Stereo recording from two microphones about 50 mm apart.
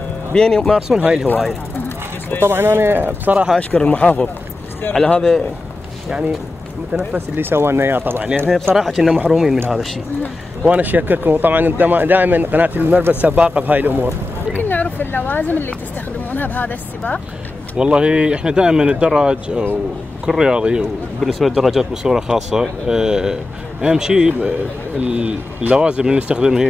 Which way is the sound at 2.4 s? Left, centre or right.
Right.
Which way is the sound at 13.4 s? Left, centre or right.
Right.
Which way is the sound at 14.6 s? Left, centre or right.
Left.